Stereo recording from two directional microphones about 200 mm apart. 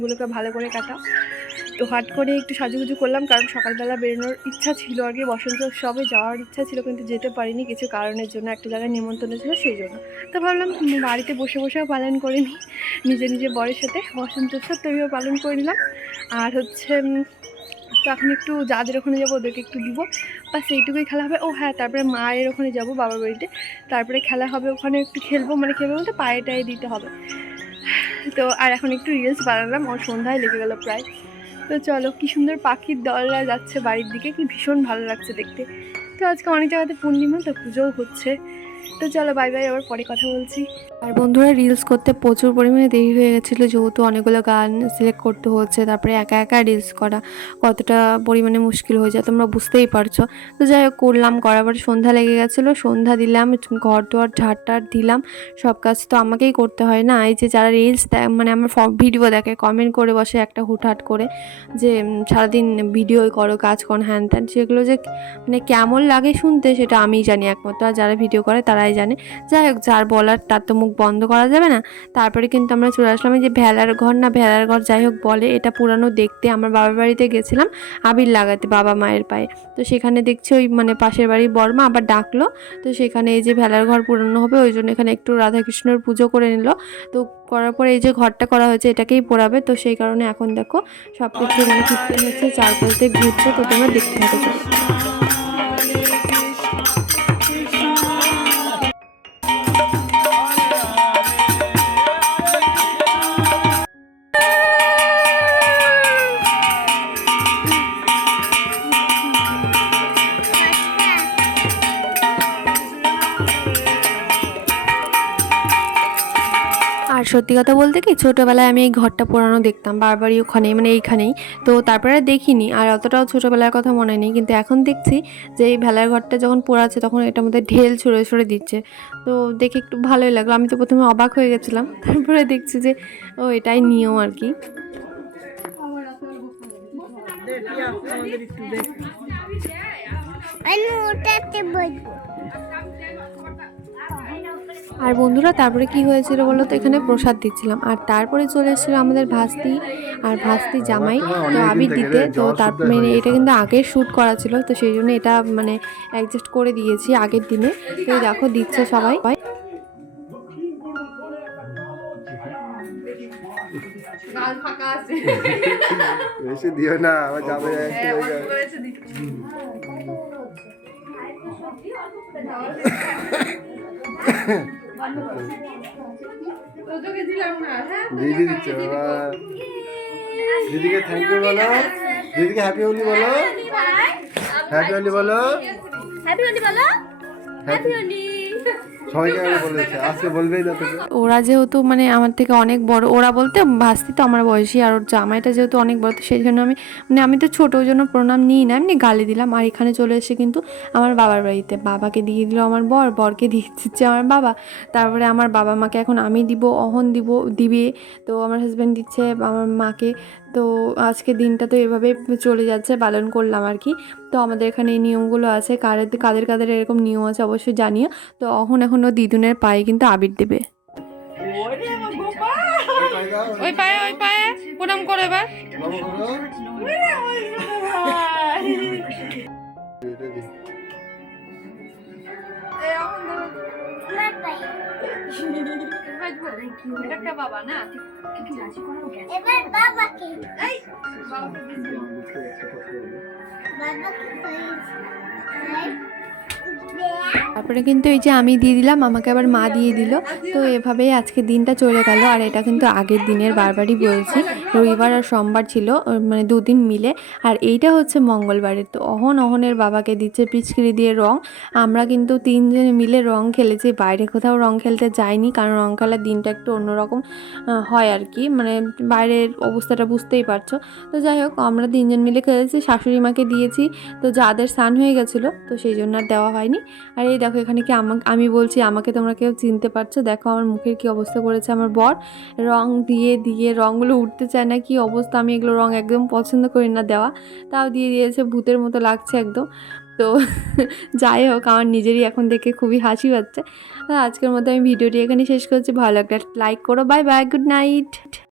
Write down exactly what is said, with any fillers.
গুলোকে ভালো করে কাটা। তো হাট করে একটু সাজুগুজু করলাম, কারণ সকালবেলা বেরোনোর ইচ্ছা ছিল, আর কি বসন্ত উৎসবে যাওয়ার ইচ্ছা ছিল, কিন্তু যেতে পারিনি কিছু কারণের জন্য, একটা জায়গায় নিমন্ত্রণ ছিল সেই জন্য। তো ভাবলাম বাড়িতে বসে বসেও পালন করে নিই নিজে নিজে বরের সাথে বসন্ত উৎসব, তৈরিও পালন করে নিলাম। আর হচ্ছে তো এখন একটু যাদের ওখানে যাবো ওদেরকে একটু দিব, বাস এইটুকুই খেলা হবে। ও হ্যাঁ, তারপরে মায়ের ওখানে যাব বাবার বাড়িতে, তারপরে খেলা হবে, ওখানে একটু খেলবো, মানে খেলবো বলতে পায়ে টায়ে দিতে হবে। তো আর এখন একটু রিলস বানালাম, আমার সন্ধ্যায় লেগে গেল প্রায়। তো চলো, কি সুন্দর পাখির দলরা যাচ্ছে বাড়ির দিকে, কি ভীষণ ভালো লাগছে দেখতে। তো আজকে অনেক জায়গাতে পূর্ণিমা, তো পুজোও হচ্ছে। তো চলো বাই বাই, আবার পরে কথা বলছি। আর বন্ধুরা, রিলস করতে প্রচুর পরিমাণে দেরি হয়ে গেছিলো, যেহেতু অনেকগুলো গান সিলেক্ট করতে হচ্ছে, তারপরে একা একা রিলস করা কতটা পরিমাণে মুশকিল হয়ে যায় তোমরা বুঝতেই পারছো। তো যাই হোক করলাম, করার পর সন্ধ্যা লেগে গেছিলো, সন্ধ্যা দিলাম, ঘর দোয়ার ঝাড় টাড় দিলাম, সব কাজ তো আমাকেই করতে হয় না। এই যে যারা রিলস মানে আমার ভিডিও দেখে কমেন্ট করে বসে একটা হুটহাট করে যে সারাদিন ভিডিওই করো, কাজ করো, হ্যান ত্যান, সেগুলো যে মানে কেমন লাগে শুনতে সেটা আমিই জানি একমাত্র, আর যারা ভিডিও করে তারাই জানে। যাই হোক, যার বলার তার তো মুখ বন্ধ করা যাবে না। তারপরে কিন্তু আমরা চলে আসলাম এই যে ভেলার ঘর, না ভেলার ঘর যাই হোক বলে, এটা পুরানো দেখতে। আমার বাবার বাড়িতে গেছিলাম আবির লাগাতে বাবা মায়ের পায়ে, তো সেখানে দেখছি ওই মানে পাশের বাড়ির বর্মা আবার ডাকলো, তো সেখানে এই যে ভেলার ঘর পুরানো হবে ওই জন্য এখানে একটু রাধাকৃষ্ণের পুজো করে নিল। তো করার পরে এই যে ঘরটা করা হয়েছে এটাকেই পোড়াবে, তো সেই কারণে এখন দেখো সব কিছু মানে কীর্তন হচ্ছে, চারপাশে ঘুরছে, তো তোমরা দেখতে থাকো। আর সত্যি কথা বলতে কি, ছোটোবেলায় আমি এই ঘরটা পোড়ানো দেখতাম বারবারই ওখানেই, মানে এইখানেই, তো তারপরে দেখিনি আর অতটাও ছোটোবেলার কথা মনে নেই, কিন্তু এখন দেখছি যে এই ভেলার ঘরটা যখন পোড়াচ্ছে তখন এটার মধ্যে ঢেল ছুঁড়ে ছুঁড়ে দিচ্ছে, তো দেখে একটু ভালোই লাগলো। আমি তো প্রথমে অবাক হয়ে গেছিলাম, তারপরে দেখছি যে ও এটাই নিয়ম আর কি। আর বন্ধুরা তারপরে কি হয়েছিল বলো তো, এখানে প্রসাদ দিচ্ছিলাম, আর তারপরে চলে এসেছিলো আমাদের ভাস্তি আর ভাস্তি জামাই তো আবির দিতে। তো তার মানে এটা কিন্তু আগে শ্যুট করা ছিল, তো সেই জন্য এটা মানে অ্যাডজাস্ট করে দিয়েছি আগের দিনে। তো দেখো দিচ্ছে সবাই। দিও না, আবার যাবে দিদি দিচ্ছে বাবা। দিদিকে থ্যাংক ইউ বলো, দিদিকে হ্যাপি হোলি বলো, হ্যাপি হোলি বলো, হ্যাপি হোলি বলো, হ্যাপি হোলি সবাইকে বলেছে, আজকে বলবেই না তোকে। ওরা যেহেতু মানে আমার থেকে অনেক বড়, ওরা বলতে ভাস্তি তো আমার বয়সী, আর ওর জামাইটা যেহেতু অনেক বড়, তো সেই জন্য আমি মানে আমি তো ছোটো ওই জন্য প্রণাম নিই না, এমনি গালি দিলাম। আর এখানে চলে এসে কিন্তু আমার বাবার বাড়িতে বাবাকে দিয়ে দিল আমার বর, বরকে দিয়ে দিচ্ছে আমার বাবা, তারপরে আমার বাবা মাকে এখন আমি দিব, অহন দিব দিবে, তো আমার হাজব্যান্ড দিচ্ছে আমার মাকে। তো আজকে দিনটা তো এভাবেই চলে যাচ্ছে, পালন করলাম আর কি। তো আমাদের এখানে এই নিয়মগুলো আছে, কাদের কাদের কাদের এরকম নিয়ম আছে অবশ্যই জানিও। তো অহন এখন ও দিদুনের পায়ে কিন্তু আবির দেবে। ওই পায়ে ওই পায়ে প্রণাম করে এবার। একটা বাবা না, এবার বাবাকে এই বাবাকে তারপরে কিন্তু এই যে আমি দিয়ে দিলাম, আমাকে আবার মা দিয়ে দিল। তো এভাবেই আজকে দিনটা চলে গেল। আর এটা কিন্তু আগের দিনের, বারবারই বলছি, রবিবার আর সোমবার ছিল, মানে দুদিন মিলে। আর এইটা হচ্ছে মঙ্গলবারের। তো অহন অহনের বাবাকে দিচ্ছে পিচকিরি দিয়ে রং। আমরা কিন্তু তিনজনে মিলে রং খেলেছি, বাইরে কোথাও রং খেলতে যাইনি, কারণ রং খেলার দিনটা একটু অন্যরকম হয় আর কি, মানে বাইরের অবস্থাটা বুঝতেই পারছো। তো যাই হোক আমরা তিনজন মিলে খেলেছি, শাশুড়ি মাকে দিয়েছি। তো যাদের স্নান হয়ে গেছিলো তো সেই জন্য আর দেওয়া হয়নি। আর এই দেখো এখানে কি আমাকে আমি বলছি আমাকে তোমরা কেউ চিনতে পারছো? দেখো আমার মুখের কি অবস্থা করেছে আমার বর, রং দিয়ে দিয়ে রঙগুলো উঠতে চায় না, কি অবস্থা। আমি এগুলো রং একদম পছন্দ করি না দেওয়া, তাও দিয়ে দিয়েছে, ভূতের মতো লাগছে একদম। তো যাই হোক আমার নিজেরই এখন দেখে খুবই হাসি পাচ্ছে। আজকের মতো আমি ভিডিওটি এখানে শেষ করছি। ভালো লাগলে লাইক করো। Bye bye, good night.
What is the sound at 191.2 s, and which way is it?
Speech, 50° right (ahead or behind).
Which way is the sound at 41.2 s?
55° right (ahead or behind).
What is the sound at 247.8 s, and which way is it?
A woman's voice, 45° right (ahead or behind).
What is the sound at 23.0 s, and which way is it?
A woman's voice, centre (ahead or behind).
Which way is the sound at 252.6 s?
40° right (ahead or behind).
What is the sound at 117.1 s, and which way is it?
Speech, 55° right (ahead or behind).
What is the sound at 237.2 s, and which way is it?
Speech, centre (ahead or behind).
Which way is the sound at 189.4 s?
10° right (ahead or behind).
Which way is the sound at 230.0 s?
Centre (ahead or behind).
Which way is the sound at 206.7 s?
30° right (ahead or behind).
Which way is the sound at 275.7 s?
30° right (ahead or behind).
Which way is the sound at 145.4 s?
45° right (ahead or behind).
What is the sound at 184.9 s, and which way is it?
Speech, 5° left (ahead or behind).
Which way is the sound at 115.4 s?
5° left (ahead or behind).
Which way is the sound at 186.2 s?
50° left (ahead or behind).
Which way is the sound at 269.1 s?
35° right (ahead or behind).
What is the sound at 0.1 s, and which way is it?
Speech, 5° left (ahead or behind).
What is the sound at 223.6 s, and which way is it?
A woman's voice, 5° left (ahead or behind).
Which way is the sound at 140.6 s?
40° right (ahead or behind).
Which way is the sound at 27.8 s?
5° left (ahead or behind).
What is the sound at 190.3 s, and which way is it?
Speech, 10° left (ahead or behind).